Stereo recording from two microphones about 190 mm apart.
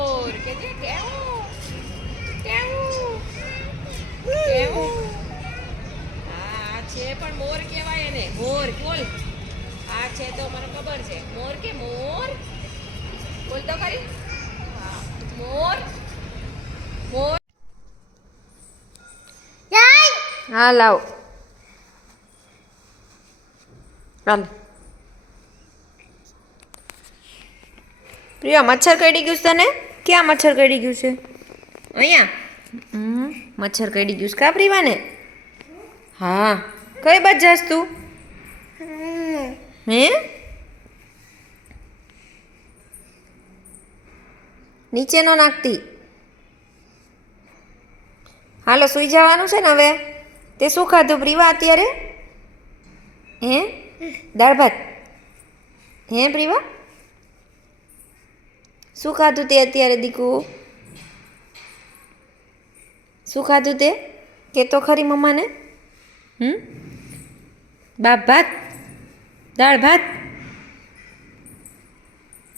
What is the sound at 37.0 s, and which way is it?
A woman's voice, centre (ahead or behind).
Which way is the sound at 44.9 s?
15° right (ahead or behind).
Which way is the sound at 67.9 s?
35° right (ahead or behind).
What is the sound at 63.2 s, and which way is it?
A woman's voice, 25° right (ahead or behind).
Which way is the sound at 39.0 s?
10° right (ahead or behind).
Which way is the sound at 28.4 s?
Centre (ahead or behind).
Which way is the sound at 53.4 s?
15° right (ahead or behind).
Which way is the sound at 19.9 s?
15° right (ahead or behind).